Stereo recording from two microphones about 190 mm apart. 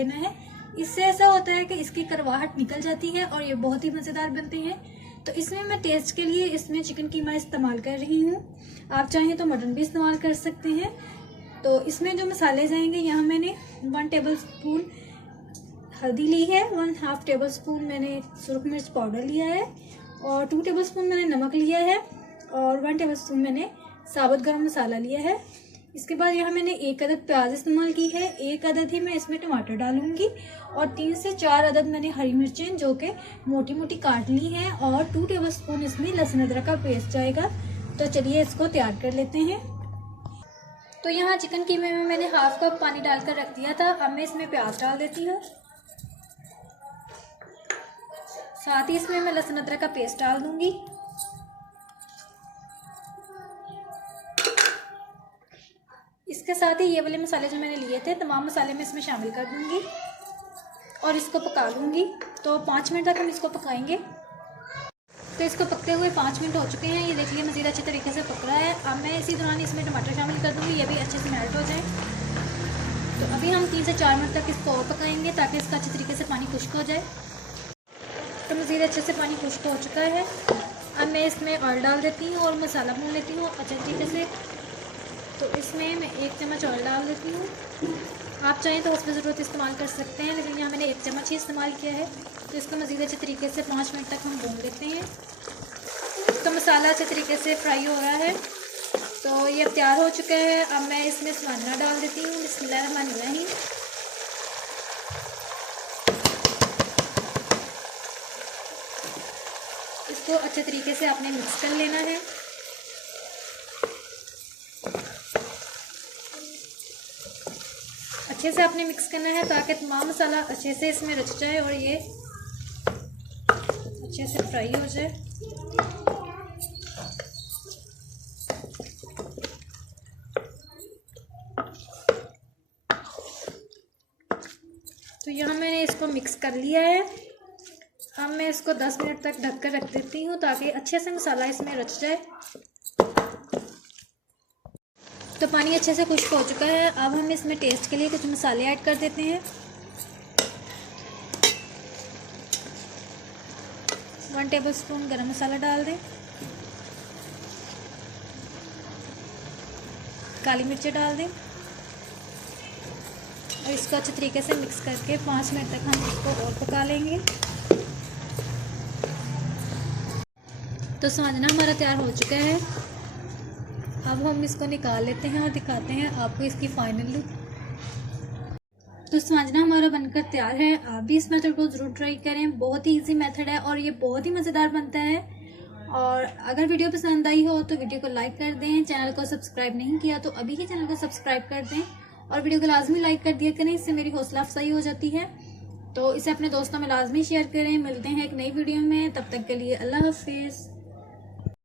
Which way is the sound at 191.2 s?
60° right (ahead or behind).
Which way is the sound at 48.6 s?
55° right (ahead or behind).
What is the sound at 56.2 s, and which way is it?
A woman's voice, 50° right (ahead or behind).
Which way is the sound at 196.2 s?
60° right (ahead or behind).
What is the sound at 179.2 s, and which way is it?
A woman's voice, 55° right (ahead or behind).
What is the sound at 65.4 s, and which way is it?
Speech, 60° right (ahead or behind).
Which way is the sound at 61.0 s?
50° right (ahead or behind).